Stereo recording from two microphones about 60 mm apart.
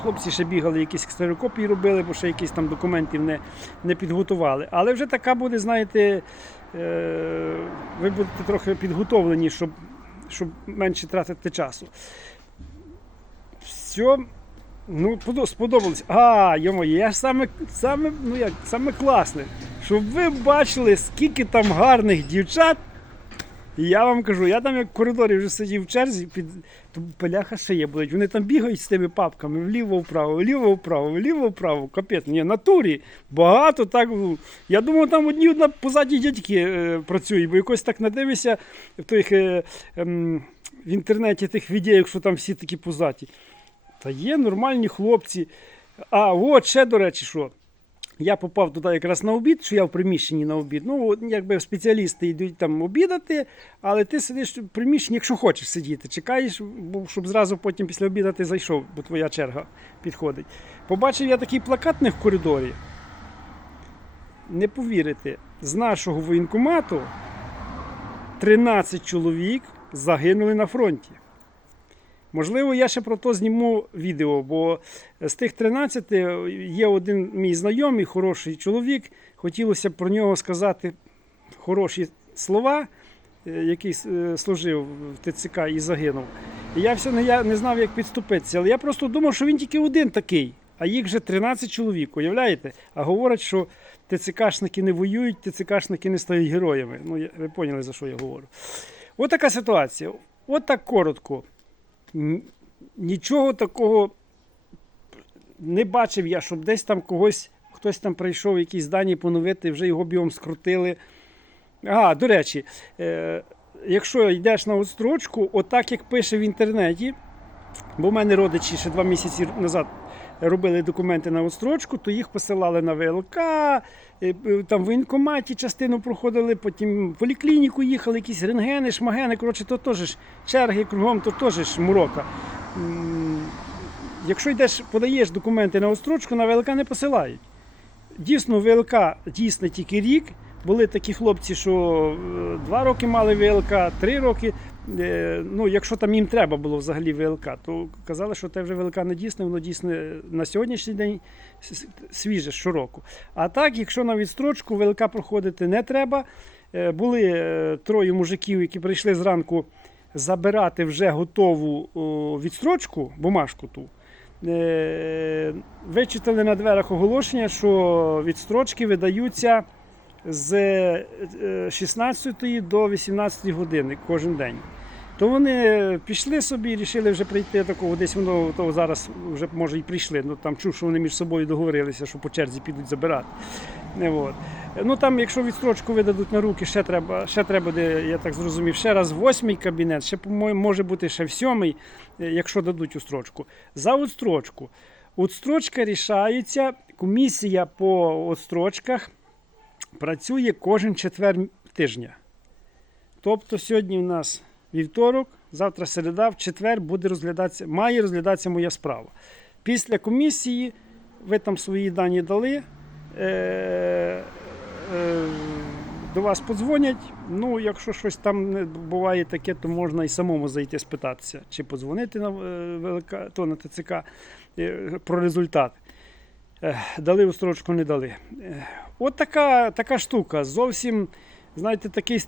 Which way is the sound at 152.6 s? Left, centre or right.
Centre.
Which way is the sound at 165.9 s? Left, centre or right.
Right.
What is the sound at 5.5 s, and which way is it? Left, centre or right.
Speech, right.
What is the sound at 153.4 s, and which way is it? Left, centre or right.
Speech, right.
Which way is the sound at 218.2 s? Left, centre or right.
Centre.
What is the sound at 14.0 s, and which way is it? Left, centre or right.
Speech, centre.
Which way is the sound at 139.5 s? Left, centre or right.
Right.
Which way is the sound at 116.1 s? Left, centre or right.
Centre.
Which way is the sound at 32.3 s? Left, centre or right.
Centre.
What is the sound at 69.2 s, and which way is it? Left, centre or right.
Speech, centre.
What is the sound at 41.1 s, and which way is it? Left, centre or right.
Speech, right.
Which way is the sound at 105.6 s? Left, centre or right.
Centre.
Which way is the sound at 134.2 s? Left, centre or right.
Right.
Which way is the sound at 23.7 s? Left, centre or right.
Centre.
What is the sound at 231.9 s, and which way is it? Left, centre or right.
Speech, right.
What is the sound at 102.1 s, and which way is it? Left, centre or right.
Speech, centre.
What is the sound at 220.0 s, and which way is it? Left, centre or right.
Speech, centre.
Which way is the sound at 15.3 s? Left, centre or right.
Centre.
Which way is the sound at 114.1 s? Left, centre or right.
Right.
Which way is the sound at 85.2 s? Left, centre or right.
Centre.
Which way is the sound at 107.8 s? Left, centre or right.
Centre.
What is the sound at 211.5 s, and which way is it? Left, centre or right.
Speech, centre.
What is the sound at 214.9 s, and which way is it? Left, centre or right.
Vehicle, centre.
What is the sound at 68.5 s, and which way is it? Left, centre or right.
Speech, right.